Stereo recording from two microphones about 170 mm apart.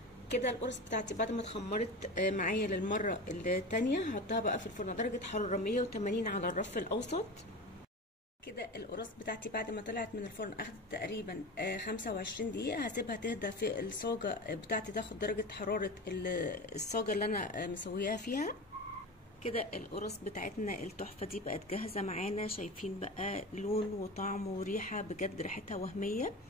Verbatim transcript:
كده القرص بتاعتي بعد ما اتخمرت معايا للمره الثانيه هحطها بقى في الفرن درجه حراره مية وتمانين على الرف الاوسط. كده القرص بتاعتي بعد ما طلعت من الفرن اخدت تقريبا خمسة وعشرين دقيقه. هسيبها تهدى في الصاجه بتاعتي تاخد درجه حراره الصاجه اللي انا مسوياها فيها. كده القرص بتاعتنا التحفه دي بقت جاهزه معانا. شايفين بقى لون وطعم وريحه، بجد ريحتها وهميه.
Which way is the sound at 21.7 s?
35° left (ahead or behind).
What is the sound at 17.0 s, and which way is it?
A woman's voice, 60° left (ahead or behind).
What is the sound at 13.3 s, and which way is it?
Speech, 55° left (ahead or behind).